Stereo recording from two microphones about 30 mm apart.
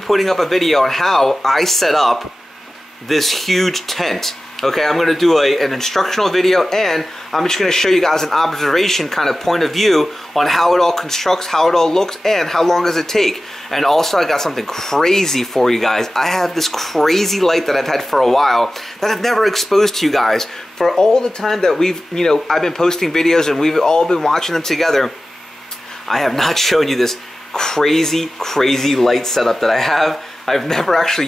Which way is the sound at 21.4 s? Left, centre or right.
Centre.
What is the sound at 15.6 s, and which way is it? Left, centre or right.
Speech, centre.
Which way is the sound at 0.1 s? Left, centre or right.
Centre.